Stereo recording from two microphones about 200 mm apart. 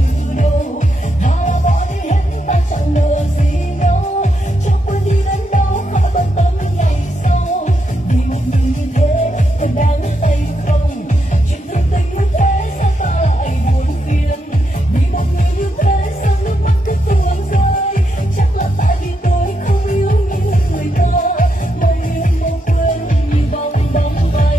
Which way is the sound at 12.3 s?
40° left (ahead or behind).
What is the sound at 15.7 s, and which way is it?
Music, 40° left (ahead or behind).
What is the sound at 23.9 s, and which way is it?
Music, 40° left (ahead or behind).